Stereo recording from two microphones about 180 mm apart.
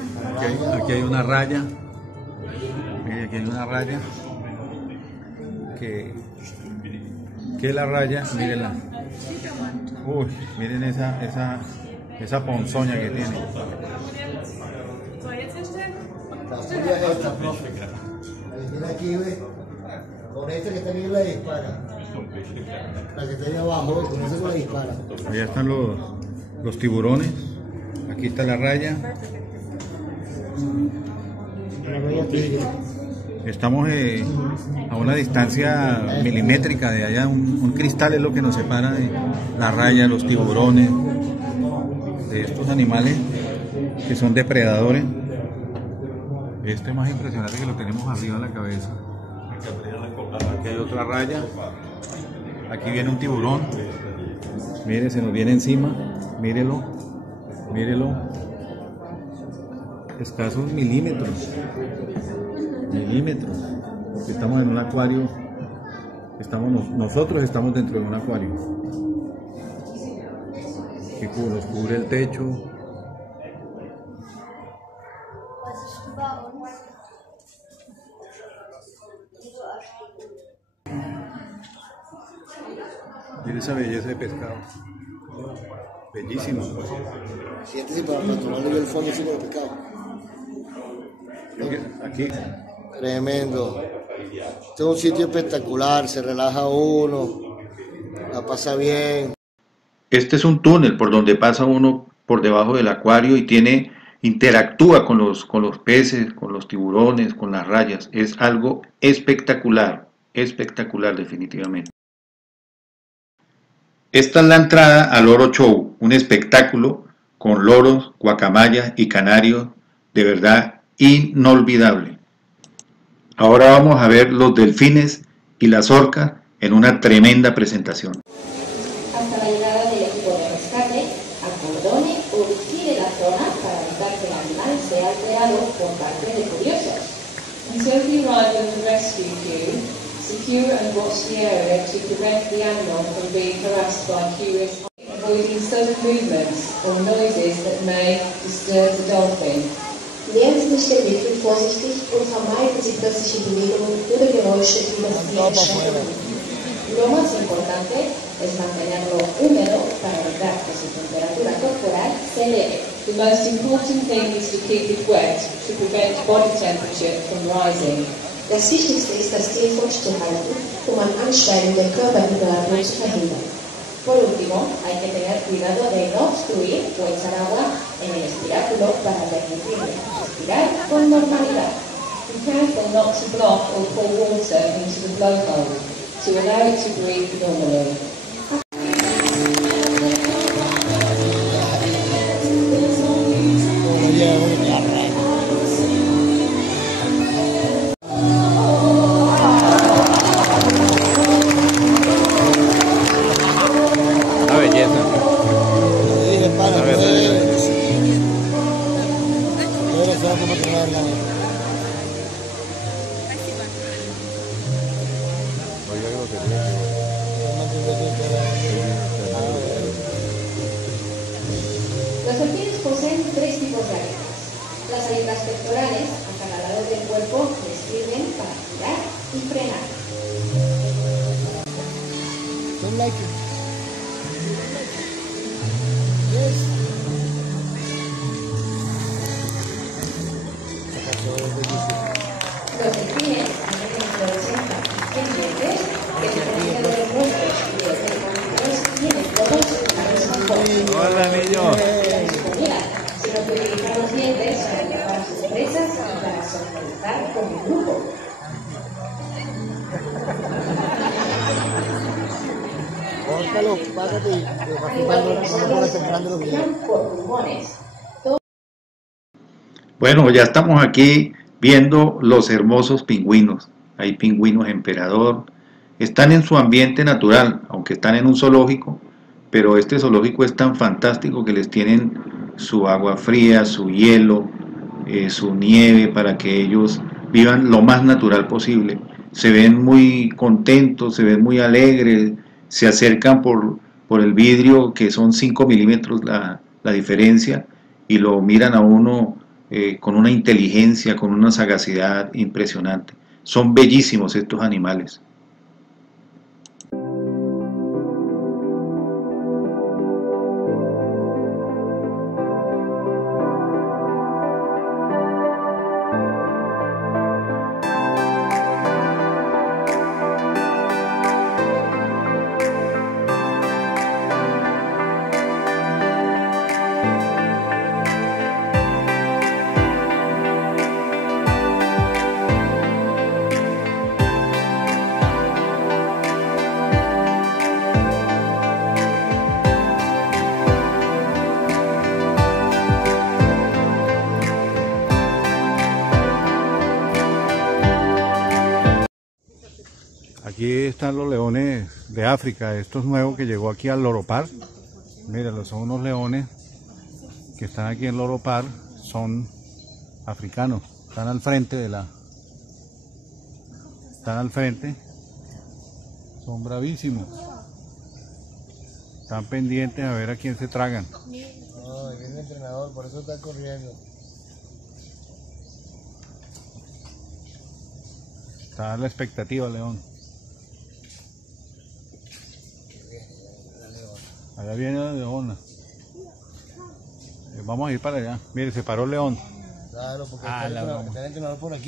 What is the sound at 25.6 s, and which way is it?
A man's voice, 10° right (ahead or behind).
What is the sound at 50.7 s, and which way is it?
Speech, 5° right (ahead or behind).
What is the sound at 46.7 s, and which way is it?
Speech, 15° right (ahead or behind).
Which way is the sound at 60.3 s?
10° right (ahead or behind).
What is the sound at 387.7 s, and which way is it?
Speech, 5° right (ahead or behind).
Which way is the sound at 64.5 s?
25° right (ahead or behind).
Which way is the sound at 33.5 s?
5° right (ahead or behind).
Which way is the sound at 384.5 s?
5° right (ahead or behind).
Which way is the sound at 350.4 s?
10° right (ahead or behind).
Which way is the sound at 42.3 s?
15° right (ahead or behind).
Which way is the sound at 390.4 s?
5° right (ahead or behind).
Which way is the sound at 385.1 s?
25° right (ahead or behind).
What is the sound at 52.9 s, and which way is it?
Speech, centre (ahead or behind).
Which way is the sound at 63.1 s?
35° right (ahead or behind).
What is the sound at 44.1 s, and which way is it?
A man's voice, 15° right (ahead or behind).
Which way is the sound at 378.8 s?
5° right (ahead or behind).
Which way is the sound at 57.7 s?
15° right (ahead or behind).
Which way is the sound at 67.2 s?
20° right (ahead or behind).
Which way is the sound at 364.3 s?
10° right (ahead or behind).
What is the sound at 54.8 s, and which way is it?
Speech, 5° right (ahead or behind).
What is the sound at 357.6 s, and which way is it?
A man's voice, 10° right (ahead or behind).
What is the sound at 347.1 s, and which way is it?
Music, centre (ahead or behind).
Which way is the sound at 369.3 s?
10° right (ahead or behind).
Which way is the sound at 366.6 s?
25° right (ahead or behind).